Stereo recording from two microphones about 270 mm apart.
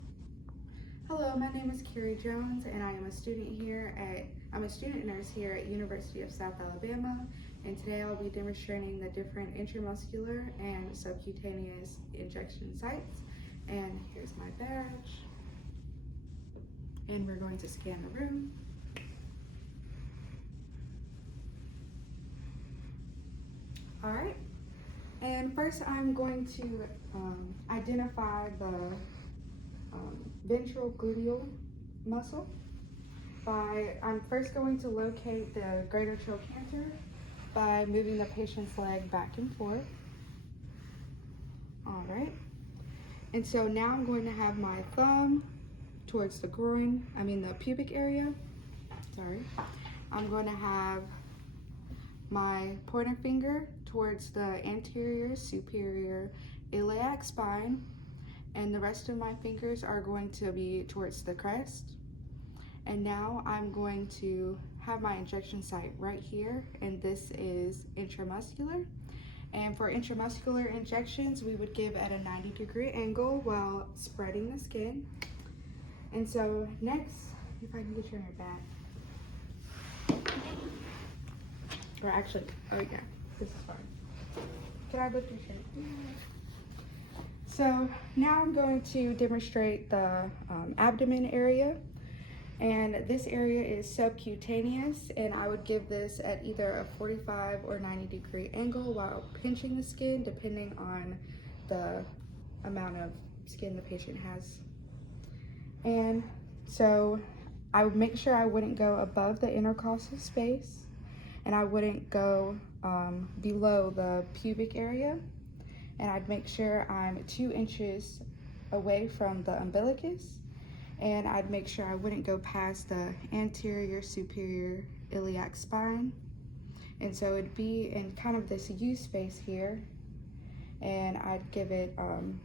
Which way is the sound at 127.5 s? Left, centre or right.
Centre.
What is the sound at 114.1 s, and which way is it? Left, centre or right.
A woman's voice, left.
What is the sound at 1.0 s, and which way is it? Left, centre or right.
A woman's voice, centre.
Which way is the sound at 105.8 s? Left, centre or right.
Centre.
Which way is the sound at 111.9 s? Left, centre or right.
Left.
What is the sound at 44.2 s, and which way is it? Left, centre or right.
A woman's voice, left.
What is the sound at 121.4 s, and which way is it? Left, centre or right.
A woman's voice, left.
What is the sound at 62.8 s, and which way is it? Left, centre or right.
A woman's voice, centre.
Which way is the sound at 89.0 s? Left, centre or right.
Left.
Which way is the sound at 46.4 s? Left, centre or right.
Left.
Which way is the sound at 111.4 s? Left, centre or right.
Centre.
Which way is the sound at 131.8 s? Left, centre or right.
Left.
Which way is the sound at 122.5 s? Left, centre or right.
Centre.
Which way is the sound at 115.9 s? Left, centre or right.
Left.